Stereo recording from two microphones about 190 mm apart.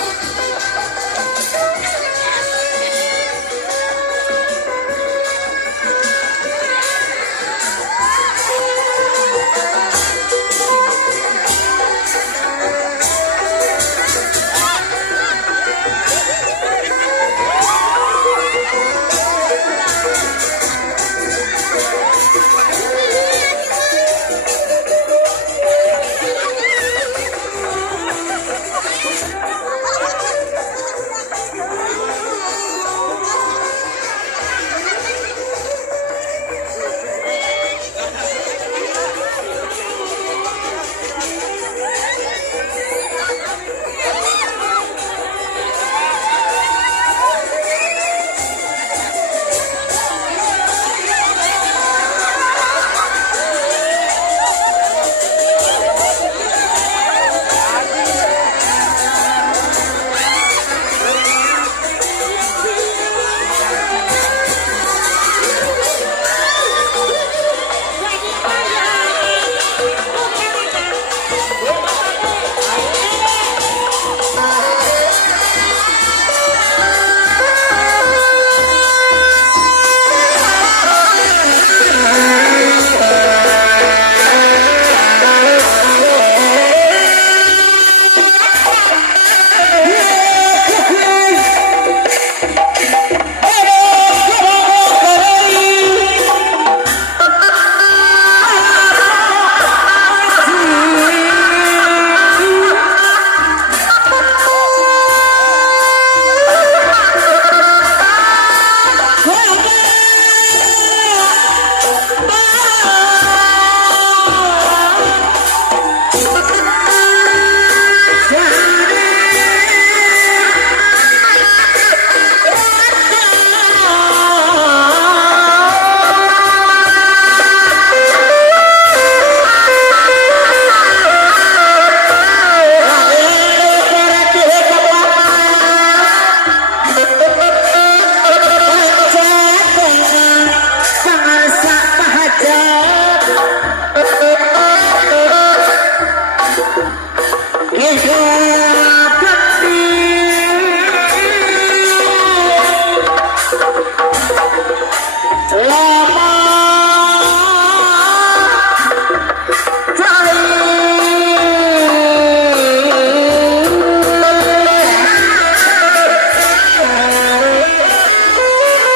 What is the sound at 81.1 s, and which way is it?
Music, 50° right (ahead or behind).